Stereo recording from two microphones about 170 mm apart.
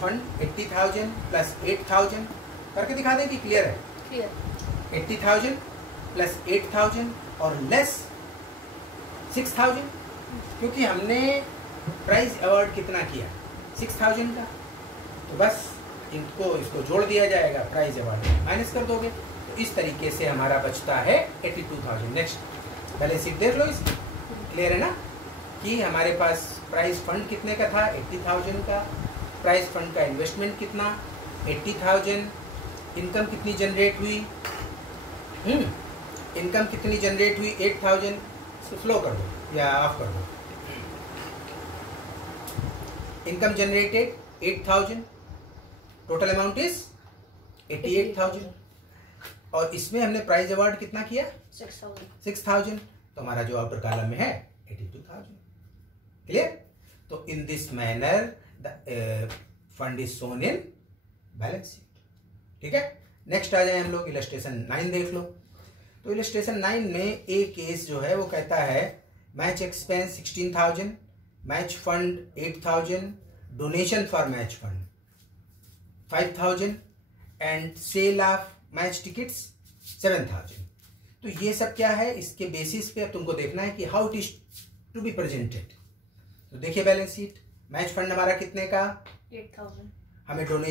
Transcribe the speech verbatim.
Fund eighty thousand plus eight thousand करके दिखा दें कि क्लियर है? Clear. Eighty thousand plus eight thousand और लेस सिक्स थाउजेंड, क्योंकि हमने प्राइज अवार्ड कितना किया? सिक्स थाउजेंड का, तो बस इनको इसको जोड़ दिया जाएगा, प्राइज अवार्ड माइनस कर दोगे, तो इस तरीके से हमारा बचता है eighty two thousand. Next balance sheet देख लो, इसकी क्लियर है ना कि हमारे पास प्राइज फंड कितने का था? एट्टी थाउजेंड का। प्राइज फंड का इन्वेस्टमेंट कितना? Eighty thousand. इनकम कितनी जनरेट हुई? हम्म इनकम कितनी जनरेट हुई? Eight thousand. स्लो कर दो या ऑफ कर दो। Income generated at thousand, total amount is eighty eight thousand, और इसमें हमने प्राइज अवार्ड कितना किया? सिक्स थाउजेंड, तो हमारा जो आउटर कॉलम में है एट्टी टू थाउजेंड। क्लियर? तो in this manner the fund is Son in balance sheet. ठीक है, नेक्स्ट आ जाए हम लोग, इलस्ट्रेशन नाइन देख लो। तो इलस्ट्रेशन नाइन में ए केस जो है वो कहता है match expense sixteen thousand, match fund eight thousand, donation for match fund five thousand and cell of match tickets seven thousand. तो ये सब क्या है? इसके बेसिस पे अब तुमको देखना है कि how it is to be presented. तो देखिए बैलेंस शीट, मैच फंड हमारा कितने का? Eight thousand. हमें डोनेशन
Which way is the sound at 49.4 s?
30° left (ahead or behind).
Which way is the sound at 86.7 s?
30° left (ahead or behind).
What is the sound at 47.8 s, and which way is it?
Speech, 35° left (ahead or behind).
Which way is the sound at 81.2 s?
30° left (ahead or behind).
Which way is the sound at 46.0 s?
35° left (ahead or behind).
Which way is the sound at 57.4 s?
35° left (ahead or behind).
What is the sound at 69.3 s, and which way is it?
Speech, 30° left (ahead or behind).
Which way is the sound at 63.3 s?
30° left (ahead or behind).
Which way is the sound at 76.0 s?
35° left (ahead or behind).